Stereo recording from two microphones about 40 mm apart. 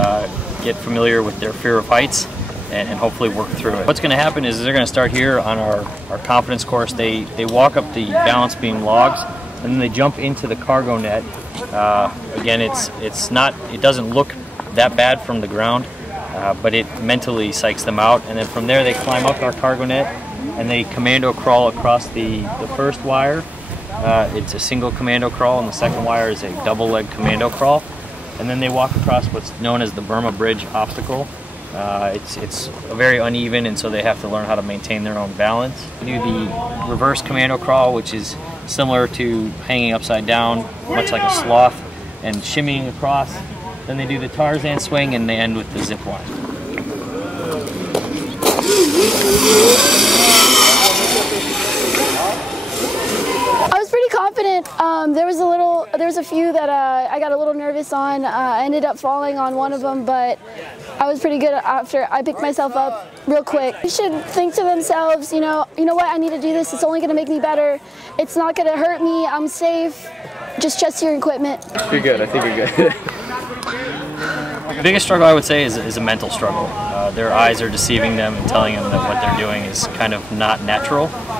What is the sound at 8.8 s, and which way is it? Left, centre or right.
A man's voice, right.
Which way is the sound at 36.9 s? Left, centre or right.
Centre.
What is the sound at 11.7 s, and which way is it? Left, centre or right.
Speech, centre.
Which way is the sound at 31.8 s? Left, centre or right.
Centre.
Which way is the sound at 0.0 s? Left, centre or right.
Centre.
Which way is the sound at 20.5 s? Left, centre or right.
Centre.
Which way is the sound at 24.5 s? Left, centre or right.
Right.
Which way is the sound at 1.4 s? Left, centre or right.
Centre.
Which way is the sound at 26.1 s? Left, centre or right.
Right.